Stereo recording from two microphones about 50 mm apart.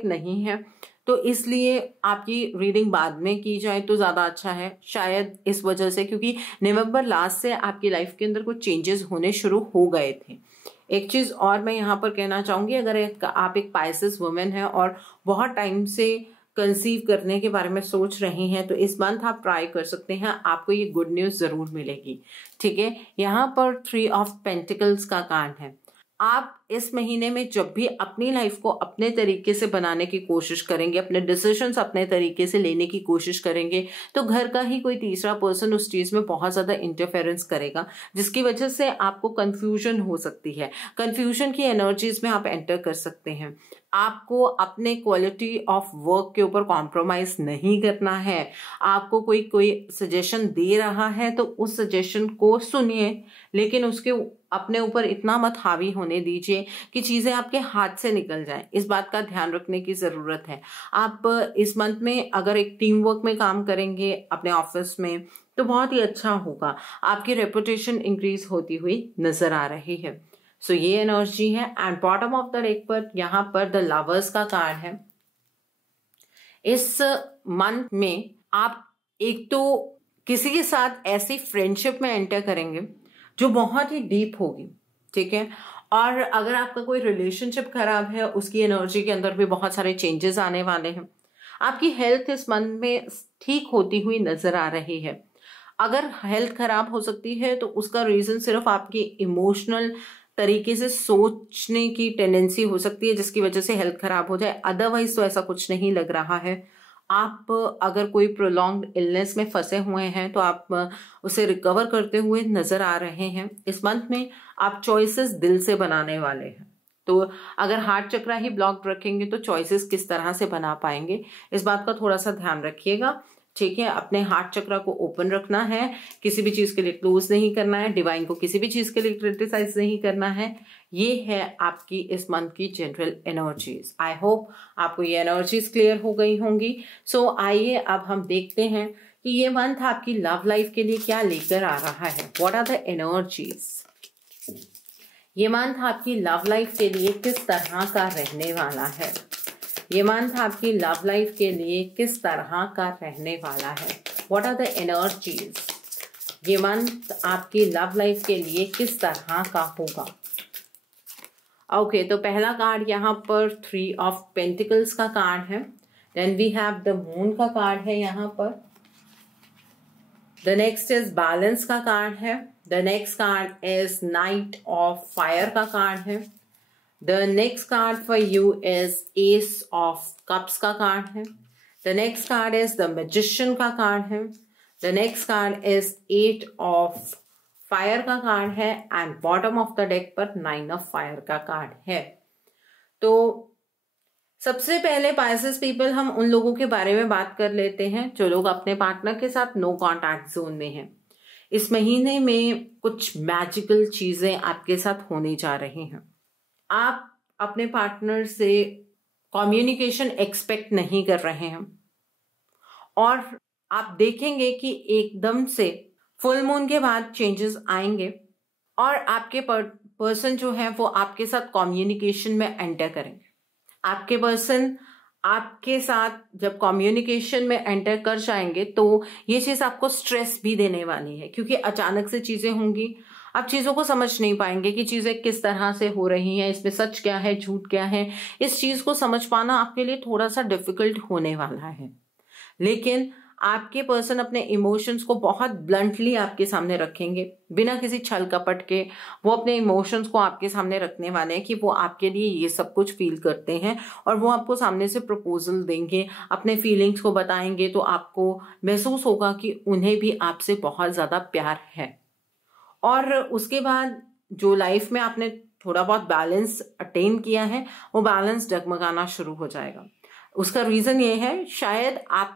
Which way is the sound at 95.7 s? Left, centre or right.
Right.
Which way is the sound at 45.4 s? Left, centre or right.
Right.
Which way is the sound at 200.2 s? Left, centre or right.
Right.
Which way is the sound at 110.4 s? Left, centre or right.
Right.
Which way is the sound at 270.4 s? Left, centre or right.
Right.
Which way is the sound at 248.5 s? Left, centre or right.
Right.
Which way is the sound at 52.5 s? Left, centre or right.
Right.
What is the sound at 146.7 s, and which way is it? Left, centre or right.
Speech, centre.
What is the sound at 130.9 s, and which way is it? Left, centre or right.
Speech, right.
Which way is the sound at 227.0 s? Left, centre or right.
Right.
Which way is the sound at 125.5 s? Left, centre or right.
Right.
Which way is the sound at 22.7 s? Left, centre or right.
Right.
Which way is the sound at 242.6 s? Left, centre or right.
Right.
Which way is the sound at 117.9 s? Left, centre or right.
Centre.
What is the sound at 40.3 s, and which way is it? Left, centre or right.
Speech, right.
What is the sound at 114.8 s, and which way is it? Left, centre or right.
A woman's voice, right.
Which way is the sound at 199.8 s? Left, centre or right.
Right.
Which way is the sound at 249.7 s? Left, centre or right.
Right.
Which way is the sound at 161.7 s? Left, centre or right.
Right.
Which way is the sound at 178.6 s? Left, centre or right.
Right.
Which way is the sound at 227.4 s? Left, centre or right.
Centre.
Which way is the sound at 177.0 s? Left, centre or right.
Right.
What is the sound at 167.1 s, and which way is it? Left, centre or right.
Speech, right.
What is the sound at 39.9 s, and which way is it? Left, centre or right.
Speech, centre.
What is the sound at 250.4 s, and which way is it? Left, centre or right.
Speech, right.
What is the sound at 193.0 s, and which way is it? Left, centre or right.
Speech, right.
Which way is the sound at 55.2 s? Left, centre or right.
Right.